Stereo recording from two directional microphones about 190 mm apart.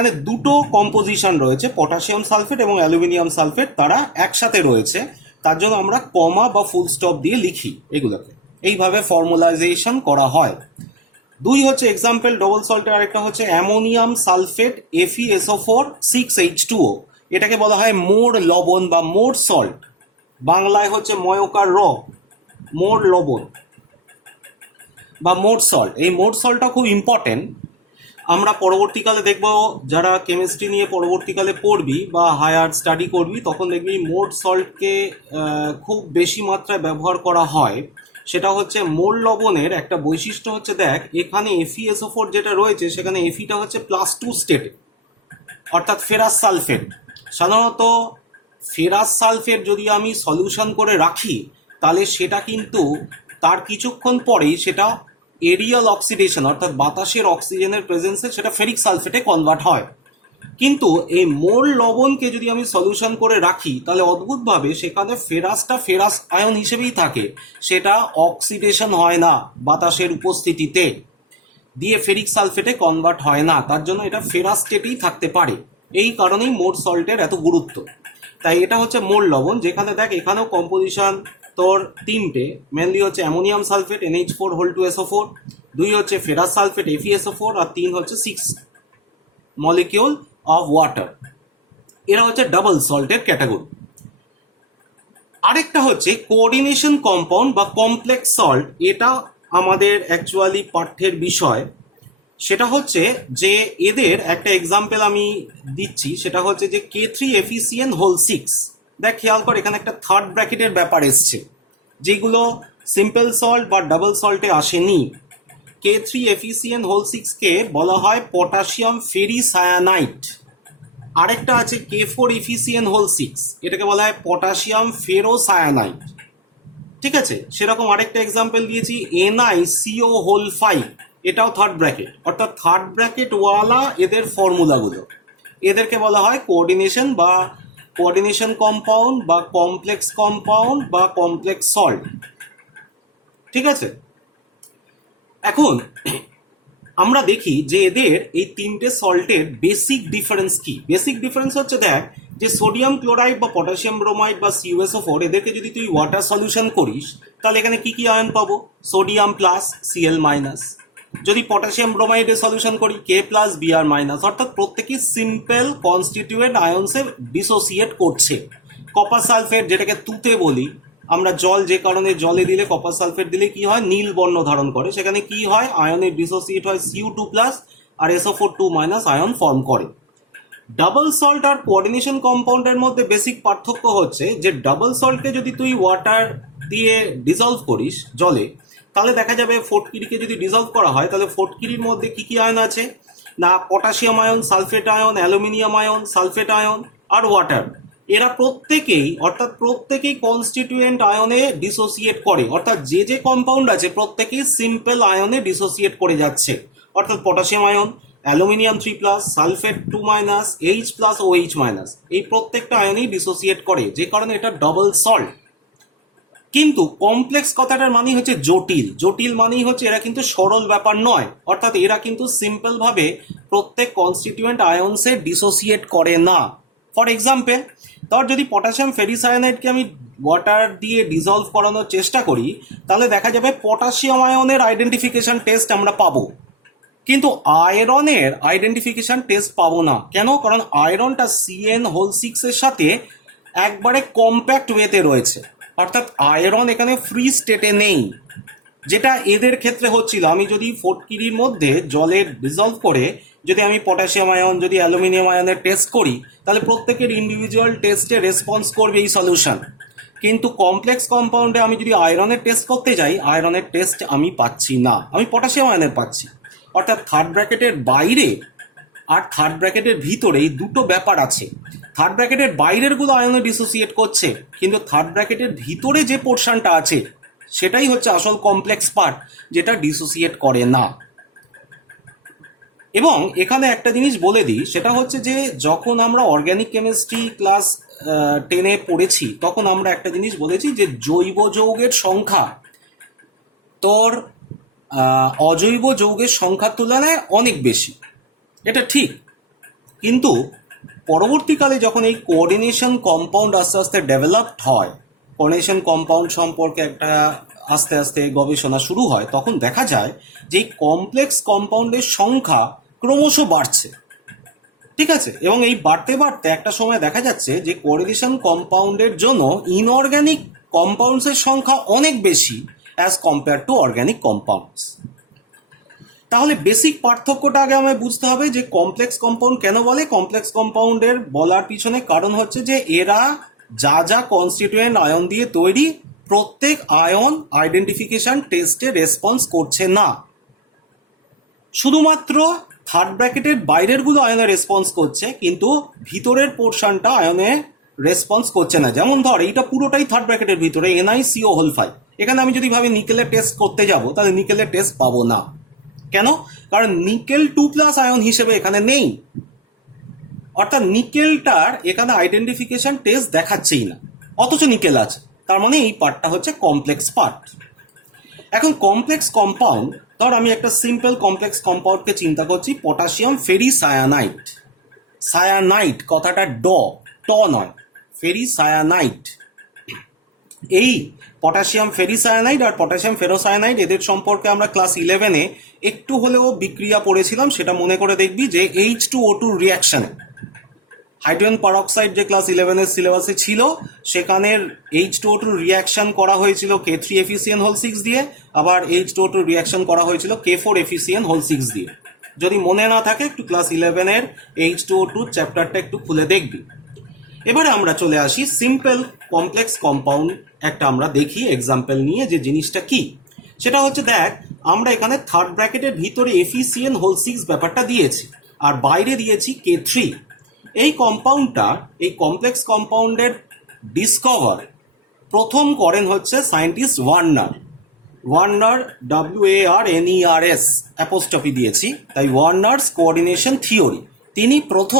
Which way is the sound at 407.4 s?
45° right (ahead or behind).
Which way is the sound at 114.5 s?
35° right (ahead or behind).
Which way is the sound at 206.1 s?
40° right (ahead or behind).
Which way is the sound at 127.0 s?
40° right (ahead or behind).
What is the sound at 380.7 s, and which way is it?
Speech, 45° right (ahead or behind).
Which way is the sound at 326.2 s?
45° right (ahead or behind).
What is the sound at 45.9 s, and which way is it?
Speech, 35° right (ahead or behind).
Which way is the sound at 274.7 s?
45° right (ahead or behind).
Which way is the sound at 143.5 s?
40° right (ahead or behind).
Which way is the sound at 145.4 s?
35° right (ahead or behind).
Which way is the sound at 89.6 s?
40° right (ahead or behind).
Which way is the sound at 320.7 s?
50° right (ahead or behind).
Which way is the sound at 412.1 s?
40° right (ahead or behind).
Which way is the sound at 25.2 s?
40° right (ahead or behind).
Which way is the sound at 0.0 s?
40° right (ahead or behind).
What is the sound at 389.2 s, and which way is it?
Speech, 50° right (ahead or behind).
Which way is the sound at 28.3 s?
35° right (ahead or behind).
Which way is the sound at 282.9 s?
40° right (ahead or behind).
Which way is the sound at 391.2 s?
50° right (ahead or behind).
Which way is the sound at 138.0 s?
40° right (ahead or behind).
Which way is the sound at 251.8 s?
45° right (ahead or behind).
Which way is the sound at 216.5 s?
40° right (ahead or behind).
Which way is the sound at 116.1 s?
35° right (ahead or behind).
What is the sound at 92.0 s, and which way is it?
Speech, 40° right (ahead or behind).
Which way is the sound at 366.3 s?
50° right (ahead or behind).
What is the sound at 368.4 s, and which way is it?
Speech, 50° right (ahead or behind).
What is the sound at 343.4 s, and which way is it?
Speech, 45° right (ahead or behind).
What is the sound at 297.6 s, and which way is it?
Speech, 45° right (ahead or behind).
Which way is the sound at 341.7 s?
35° right (ahead or behind).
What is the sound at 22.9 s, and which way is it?
Speech, 30° right (ahead or behind).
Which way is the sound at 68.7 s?
40° right (ahead or behind).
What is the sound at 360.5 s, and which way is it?
Speech, 50° right (ahead or behind).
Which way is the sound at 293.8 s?
55° right (ahead or behind).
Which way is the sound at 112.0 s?
40° right (ahead or behind).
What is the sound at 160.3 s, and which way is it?
A man's voice, 40° right (ahead or behind).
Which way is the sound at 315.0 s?
45° right (ahead or behind).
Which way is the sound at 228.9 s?
40° right (ahead or behind).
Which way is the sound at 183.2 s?
45° right (ahead or behind).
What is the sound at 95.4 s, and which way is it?
Speech, 40° right (ahead or behind).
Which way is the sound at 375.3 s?
45° right (ahead or behind).